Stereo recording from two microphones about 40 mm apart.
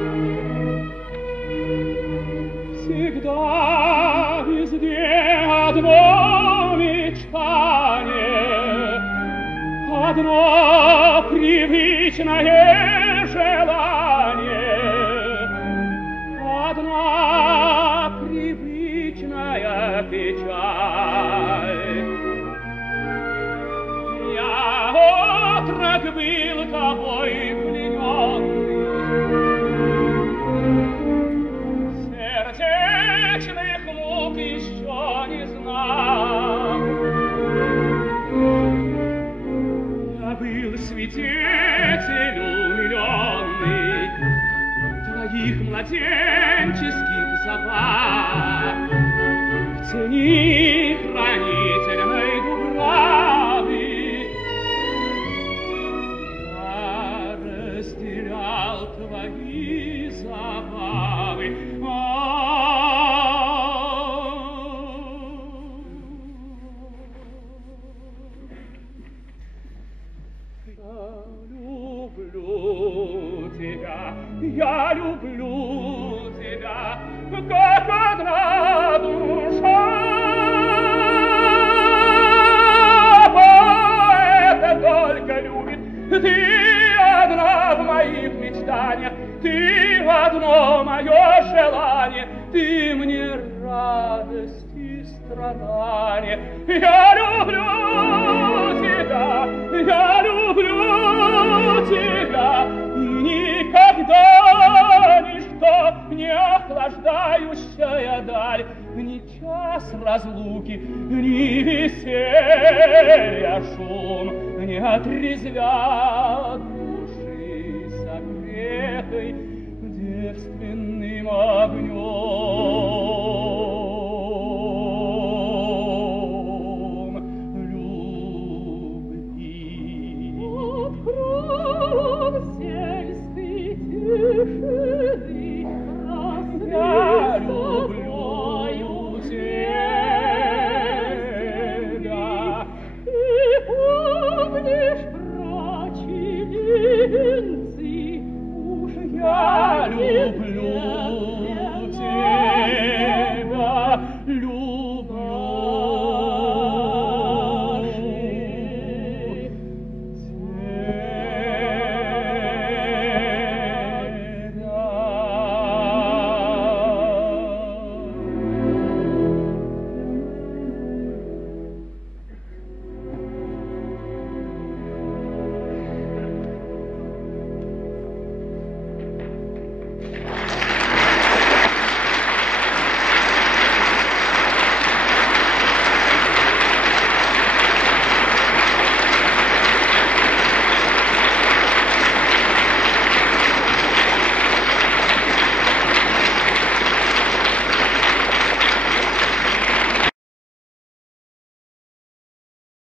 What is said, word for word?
Всегда везде одно мечтание, одно привычное желание, одна привычная печаль. Я отрок был тобой плененный, сердечных мук еще не знал. Я был свидетель умиленный твоих младенческих забав в тени хранительной дубравы. Я разделял твои забавы. Я люблю тебя, как одна душа. Поэта только любит. Ты одна в моих мечтаниях, ты одно мое желание, ты мне радость и страдание. Я люблю тебя, я люблю тебя, никогда ничто не охлаждающая даль, ни час разлуки, ни веселья шум не отрезвят души согретой девственным огнем любви. Открой сельской тишины я люблю тебя. Ты помнишь прочеленцы, уж я люблю тебя, люблю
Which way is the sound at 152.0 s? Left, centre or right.
Left.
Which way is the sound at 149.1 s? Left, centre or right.
Left.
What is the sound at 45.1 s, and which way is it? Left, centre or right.
Music, left.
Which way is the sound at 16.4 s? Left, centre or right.
Left.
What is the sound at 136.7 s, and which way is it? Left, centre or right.
Music, left.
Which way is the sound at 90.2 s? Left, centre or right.
Left.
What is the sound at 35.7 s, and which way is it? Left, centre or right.
Opera, left.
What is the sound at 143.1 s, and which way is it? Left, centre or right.
Opera, left.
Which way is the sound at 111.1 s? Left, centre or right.
Left.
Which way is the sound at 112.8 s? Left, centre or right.
Left.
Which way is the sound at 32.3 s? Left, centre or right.
Left.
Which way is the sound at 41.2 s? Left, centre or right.
Left.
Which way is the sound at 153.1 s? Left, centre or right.
Left.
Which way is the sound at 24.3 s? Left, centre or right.
Left.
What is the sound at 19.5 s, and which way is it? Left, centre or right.
Music, left.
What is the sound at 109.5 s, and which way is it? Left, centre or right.
Speech, left.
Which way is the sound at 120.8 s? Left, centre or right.
Left.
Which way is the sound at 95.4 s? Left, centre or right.
Left.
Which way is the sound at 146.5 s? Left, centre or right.
Left.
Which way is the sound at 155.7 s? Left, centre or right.
Left.